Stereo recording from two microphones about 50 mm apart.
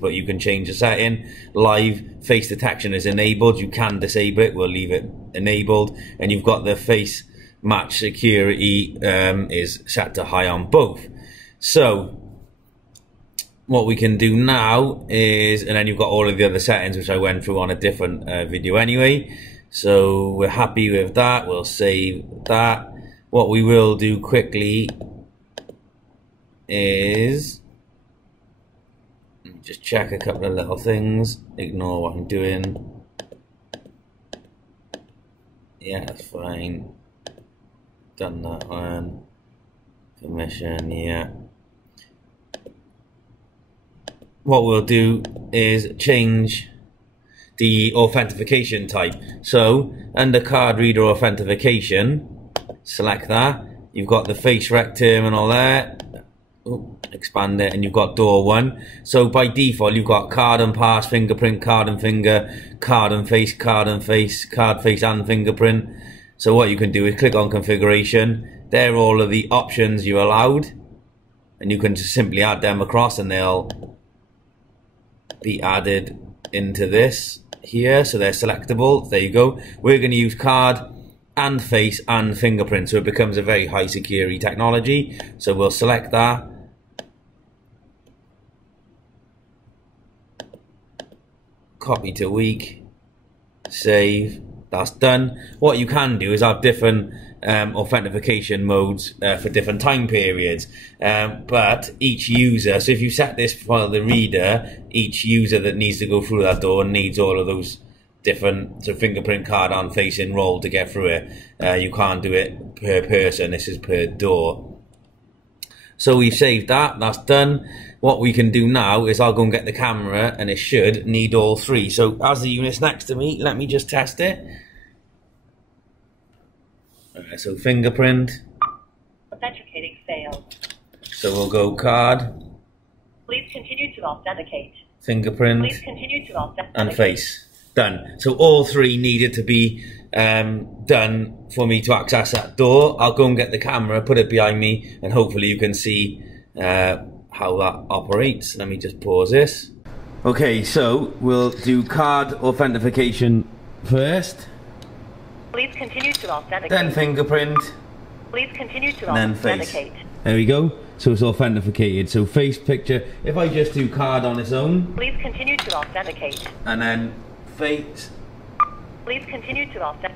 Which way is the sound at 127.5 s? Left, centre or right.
Centre.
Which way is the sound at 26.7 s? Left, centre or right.
Right.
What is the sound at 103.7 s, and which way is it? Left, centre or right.
Speech, right.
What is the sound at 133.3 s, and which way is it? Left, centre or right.
A woman's voice, centre.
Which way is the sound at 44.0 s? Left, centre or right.
Right.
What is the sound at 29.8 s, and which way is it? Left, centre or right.
Speech, right.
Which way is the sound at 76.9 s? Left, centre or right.
Right.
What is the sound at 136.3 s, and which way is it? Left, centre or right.
Speech, centre.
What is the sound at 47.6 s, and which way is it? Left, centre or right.
Speech, right.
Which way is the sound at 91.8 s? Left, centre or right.
Right.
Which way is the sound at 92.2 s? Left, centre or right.
Right.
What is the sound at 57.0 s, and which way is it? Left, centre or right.
Speech, right.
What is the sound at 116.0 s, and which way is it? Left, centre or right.
Speech, right.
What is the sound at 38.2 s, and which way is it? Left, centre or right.
Speech, right.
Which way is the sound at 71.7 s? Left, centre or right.
Right.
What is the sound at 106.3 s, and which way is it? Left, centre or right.
Speech, right.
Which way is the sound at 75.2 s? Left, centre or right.
Right.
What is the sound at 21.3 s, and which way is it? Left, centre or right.
Speech, right.